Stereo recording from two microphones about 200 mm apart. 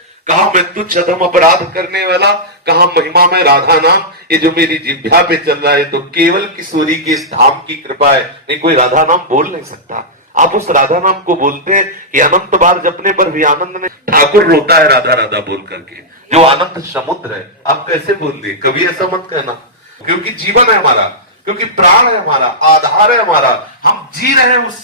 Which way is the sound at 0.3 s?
40° right (ahead or behind).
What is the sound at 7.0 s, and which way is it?
Speech, centre (ahead or behind).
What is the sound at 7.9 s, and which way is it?
A man's voice, 50° right (ahead or behind).